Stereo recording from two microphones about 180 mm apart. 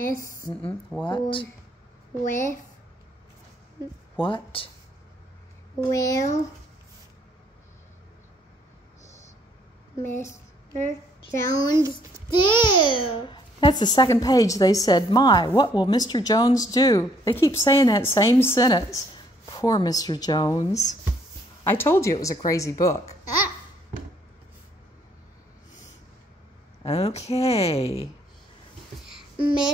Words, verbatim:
With. Mm-mm. What? With. What? Will. Mister Jones do? That's the second page. They said, my, what will Mister Jones do? They keep saying that same sentence. Poor Mister Jones. I told you it was a crazy book. Ah. Okay.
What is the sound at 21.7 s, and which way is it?
Speech, 10° left (ahead or behind).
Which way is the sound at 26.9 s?
35° left (ahead or behind).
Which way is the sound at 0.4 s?
30° left (ahead or behind).